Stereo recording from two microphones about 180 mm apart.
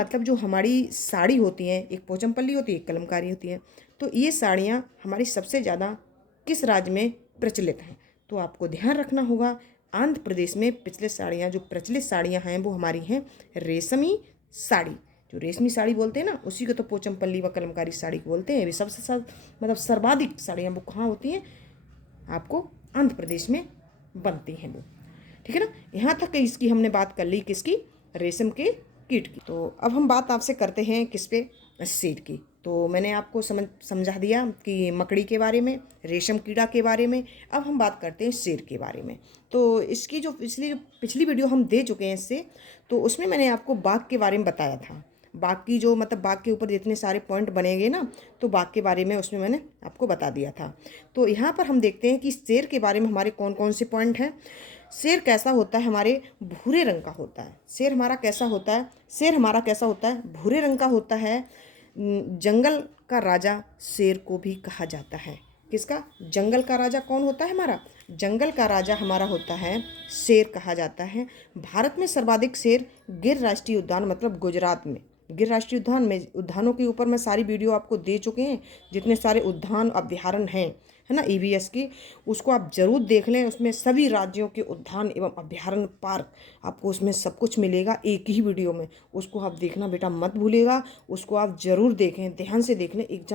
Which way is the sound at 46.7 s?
40° left (ahead or behind).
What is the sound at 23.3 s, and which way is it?
A woman's voice, 50° left (ahead or behind).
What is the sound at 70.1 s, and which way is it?
A woman's voice, 45° left (ahead or behind).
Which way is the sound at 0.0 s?
50° left (ahead or behind).